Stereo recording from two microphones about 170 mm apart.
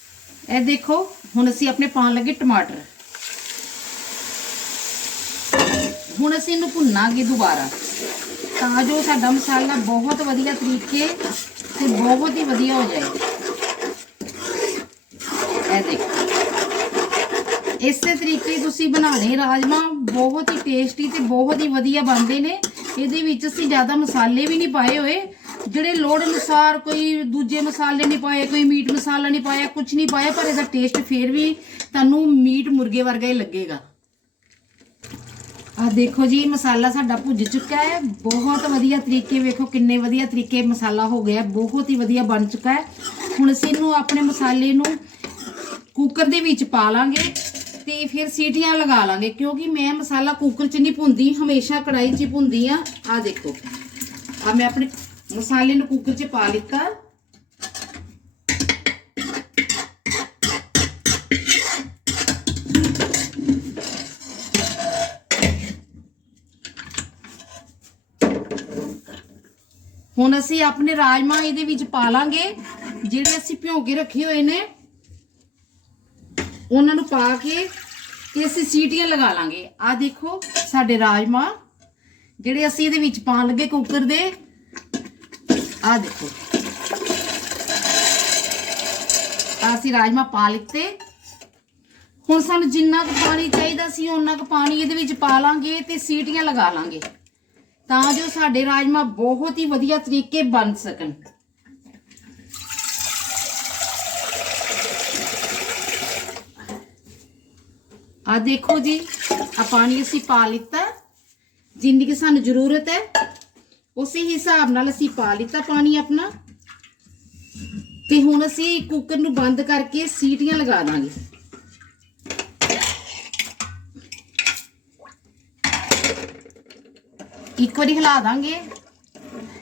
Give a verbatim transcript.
ਇਹ ਦੇਖੋ ਹੁਣ ਅਸੀਂ ਆਪਣੇ ਪਾਉਣ ਲੱਗੇ ਟਮਾਟਰ। ਹੁਣ ਅਸੀਂ ਇਹਨੂੰ ਭੁੰਨਾਂਗੇ ਦੁਬਾਰਾ ਤਾਂ ਜੋ ਸਾਡਾ ਮਸਾਲਾ ਬਹੁਤ ਵਧੀਆ ਤਰੀਕੇ ਤੇ ਬਹੁਤ ਹੀ ਵਧੀਆ ਹੋ ਜਾਏ। ਇਹ ਦੇਖੋ ਇਸੇ ਤਰੀਕੇ ਤੁਸੀਂ ਬਣਾਣੇ ਰਾਜਮਾ, ਬਹੁਤ ਹੀ ਟੇਸਟੀ ਤੇ ਬਹੁਤ ਹੀ ਵਧੀਆ ਬਣਦੇ ਨੇ। ਇਹਦੇ ਵਿੱਚ ਅਸੀਂ ਜ਼ਿਆਦਾ ਮਸਾਲੇ ਵੀ ਨਹੀਂ ਪਾਏ ਹੋਏ, ਜਿਹੜੇ ਲੋੜ ਅਨੁਸਾਰ, ਕੋਈ ਦੂਜੇ ਮਸਾਲੇ ਨਹੀਂ ਪਾਏ, ਕੋਈ ਮੀਟ ਮਸਾਲਾ ਨਹੀਂ ਪਾਇਆ, ਕੁਝ ਨਹੀਂ ਪਾਇਆ, ਪਰ ਇਹਦਾ ਟੇਸਟ ਫੇਰ ਵੀ ਤੁਹਾਨੂੰ ਮੀਟ ਮੁਰਗੇ ਵਰਗਾ ਹੀ ਲੱਗੇਗਾ। ਆ ਦੇਖੋ ਜੀ ਮਸਾਲਾ ਸਾਡਾ ਭੁੱਜ ਚੁੱਕਾ ਹੈ ਬਹੁਤ ਵਧੀਆ ਤਰੀਕੇ। ਵੇਖੋ ਕਿੰਨੇ ਵਧੀਆ ਤਰੀਕੇ ਮਸਾਲਾ ਹੋ ਗਿਆ, ਬਹੁਤ ਹੀ ਵਧੀਆ ਬਣ ਚੁੱਕਾ ਹੈ। ਹੁਣ ਅਸੀਂ ਇਹਨੂੰ ਆਪਣੇ ਮਸਾਲੇ ਨੂੰ ਕੁੱਕਰ ਦੇ ਵਿੱਚ ਪਾ ਲਾਂਗੇ ਤੇ ਫਿਰ ਸੀਟੀਆਂ ਲਗਾ ਲਾਂਗੇ, ਕਿਉਂਕਿ ਮੈਂ ਮਸਾਲਾ ਕੁੱਕਰ 'ਚ ਨਹੀਂ ਭੁੰਦੀ, ਹਮੇਸ਼ਾ ਕੜਾਈ 'ਚ ਹੀ ਭੁੰਦੀ ਆ। ਆ ਦੇਖੋ ਆ ਮੈਂ ਆਪਣੇ ਮਸਾਲੇ ਨੂੰ ਕੁੱਕਰ 'ਚ ਪਾ ਲਿੱਤਾ। ਹੁਣ ਅਸੀਂ ਆਪਣੇ ਰਾਜਮਾ ਇਹਦੇ ਵਿੱਚ ਪਾ ਲਾਂਗੇ, ਜਿਹੜੇ ਅਸੀਂ ਭਿਓ ਕੇ ਰੱਖੇ ਹੋਏ ਨੇ ਉਹਨਾਂ ਨੂੰ ਪਾ ਕੇ ਤੇ ਅਸੀਂ ਸੀਟੀਆਂ ਲਗਾ ਲਾਂਗੇ। ਆ ਦੇਖੋ ਸਾਡੇ ਰਾਜਮਾ ਜਿਹੜੇ ਅਸੀਂ ਇਹਦੇ ਵਿੱਚ ਪਾਣ ਲੱਗੇ ਕੁੱਕਰ ਦੇ। ਆ ਦੇਖੋ ਅਸੀਂ ਰਾਜਮਾ ਪਾ ਲਿੱਤੇ। ਹੁਣ ਸਾਨੂੰ ਜਿੰਨਾ ਕੁ ਪਾਣੀ ਚਾਹੀਦਾ ਸੀ ਉਹਨਾਂ ਕੁ ਪਾਣੀ ਇਹਦੇ ਵਿੱਚ ਪਾ ਲਾਂਗੇ ਤੇ ਸੀਟੀਆਂ ਲਗਾ ਲਾਂਗੇ ਤਾਂ ਜੋ ਸਾਡੇ ਰਾਜਮਾ ਬਹੁਤ ਹੀ ਵਧੀਆ ਤਰੀਕੇ ਬਣ ਸਕਣ। ਆ ਦੇਖੋ ਜੀ ਆ ਪਾਣੀ ਅਸੀਂ ਪਾ ਲਿੱਤਾ, ਜਿੰਨੀ ਕਿ ਸਾਨੂੰ ਜ਼ਰੂਰਤ ਹੈ ਉਸੇ ਹਿਸਾਬ ਨਾਲ ਅਸੀਂ ਪਾ ਲਿੱਤਾ ਪਾਣੀ ਆਪਣਾ। ਤੇ ਹੁਣ ਅਸੀਂ ਕੁੱਕਰ ਨੂੰ ਬੰਦ ਕਰਕੇ ਸੀਟੀਆਂ ਲਗਾ ਦਾਂਗੇ। ਇੱਕ ਵਾਰੀ ਹਿਲਾ ਦਾਂਗੇ।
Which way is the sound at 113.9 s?
40° right (ahead or behind).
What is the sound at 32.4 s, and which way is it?
Speech, 40° right (ahead or behind).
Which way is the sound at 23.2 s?
30° right (ahead or behind).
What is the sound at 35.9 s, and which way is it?
Speech, 35° right (ahead or behind).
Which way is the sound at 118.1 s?
45° right (ahead or behind).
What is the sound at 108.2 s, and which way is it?
Speech, 40° right (ahead or behind).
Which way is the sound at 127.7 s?
25° right (ahead or behind).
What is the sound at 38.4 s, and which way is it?
Speech, 30° right (ahead or behind).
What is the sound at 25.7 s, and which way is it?
Speech, 25° right (ahead or behind).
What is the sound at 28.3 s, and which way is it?
Speech, 25° right (ahead or behind).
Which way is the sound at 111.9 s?
50° right (ahead or behind).